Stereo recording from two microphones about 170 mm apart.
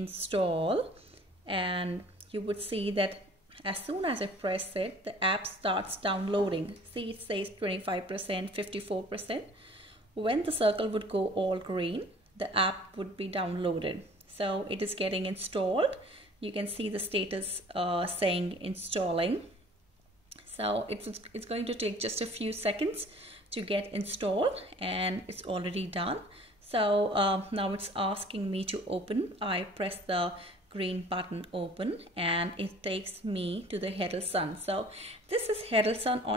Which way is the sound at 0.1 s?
35° right (ahead or behind).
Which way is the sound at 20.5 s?
35° right (ahead or behind).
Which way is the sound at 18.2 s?
35° right (ahead or behind).